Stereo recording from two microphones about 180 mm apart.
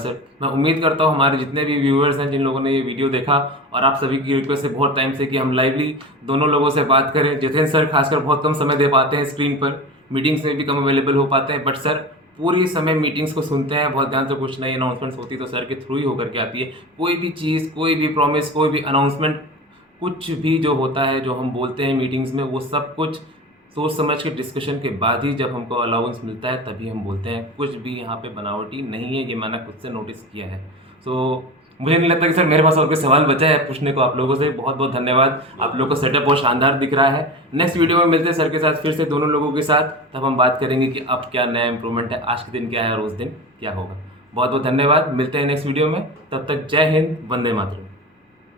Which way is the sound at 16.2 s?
30° right (ahead or behind).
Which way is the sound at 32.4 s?
35° right (ahead or behind).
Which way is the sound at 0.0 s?
30° right (ahead or behind).